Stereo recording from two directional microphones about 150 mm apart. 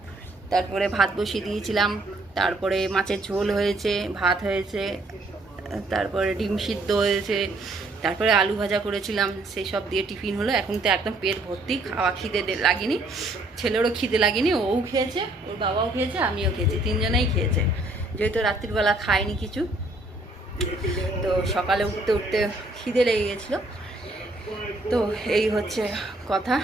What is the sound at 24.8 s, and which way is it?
Speech, 5° left (ahead or behind).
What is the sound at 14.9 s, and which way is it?
A woman's voice, 35° right (ahead or behind).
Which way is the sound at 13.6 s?
5° right (ahead or behind).